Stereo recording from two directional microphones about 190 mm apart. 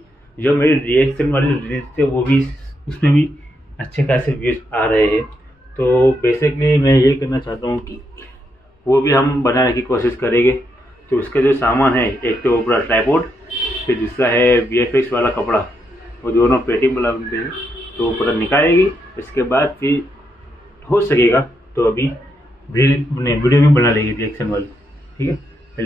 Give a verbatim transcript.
जो मेरी रिएक्शन वाली रील्स थे वो भी उसमें भी अच्छे खासे व्यूज आ रहे हैं। तो बेसिकली मैं ये करना चाहता हूँ कि वो भी हम बनाने की कोशिश करेंगे। तो उसका जो सामान है, एक तो पूरा ट्राइपॉड, फिर दूसरा है वी एफ एक्स वाला कपड़ा, वो दोनों पेटिंग वाला बनते हैं, तो वो पूरा निकालेगी। इसके बाद फिर हो सकेगा तो अभी वीडियो में बना लेंगे रिएक्शन वाली, ठीक है।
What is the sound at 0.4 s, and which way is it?
A man's voice, 10° left (ahead or behind).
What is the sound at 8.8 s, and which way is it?
A man's voice, 15° left (ahead or behind).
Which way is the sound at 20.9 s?
15° left (ahead or behind).